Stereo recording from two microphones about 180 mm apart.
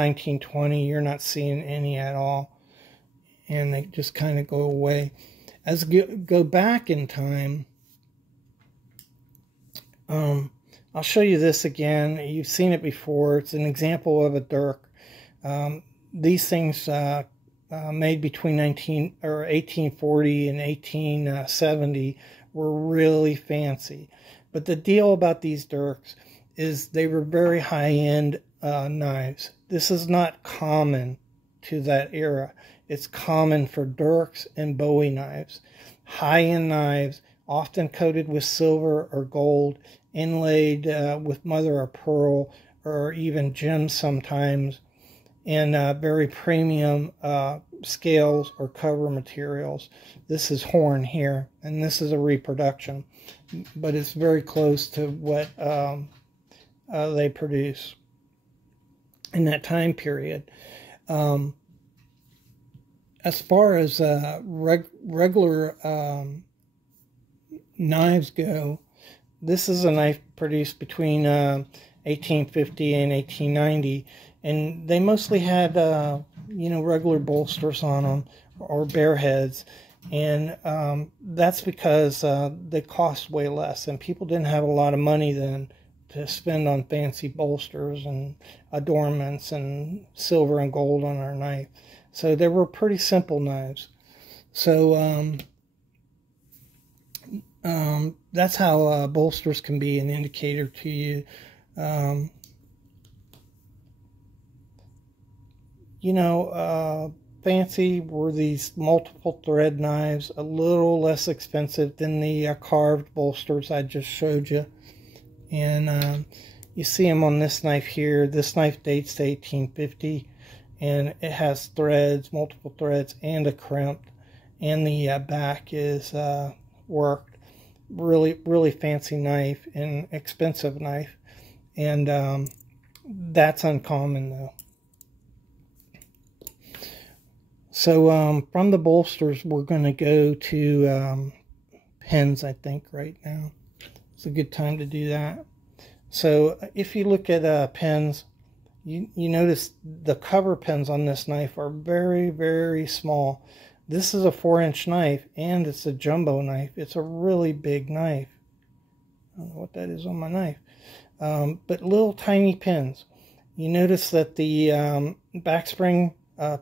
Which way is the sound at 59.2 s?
Centre (ahead or behind).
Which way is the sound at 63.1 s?
40° right (ahead or behind).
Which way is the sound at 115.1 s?
35° right (ahead or behind).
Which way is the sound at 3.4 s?
25° right (ahead or behind).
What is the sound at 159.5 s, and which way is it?
Speech, 5° right (ahead or behind).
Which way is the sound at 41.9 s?
10° right (ahead or behind).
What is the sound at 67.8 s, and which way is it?
Speech, 40° right (ahead or behind).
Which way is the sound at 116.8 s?
5° right (ahead or behind).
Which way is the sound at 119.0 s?
Centre (ahead or behind).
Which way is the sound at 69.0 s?
5° right (ahead or behind).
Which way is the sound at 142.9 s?
30° right (ahead or behind).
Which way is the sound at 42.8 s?
5° left (ahead or behind).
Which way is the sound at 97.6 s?
35° right (ahead or behind).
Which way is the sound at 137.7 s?
15° right (ahead or behind).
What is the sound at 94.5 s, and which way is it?
Speech, 40° right (ahead or behind).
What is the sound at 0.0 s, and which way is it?
Speech, centre (ahead or behind).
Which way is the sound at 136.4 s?
30° right (ahead or behind).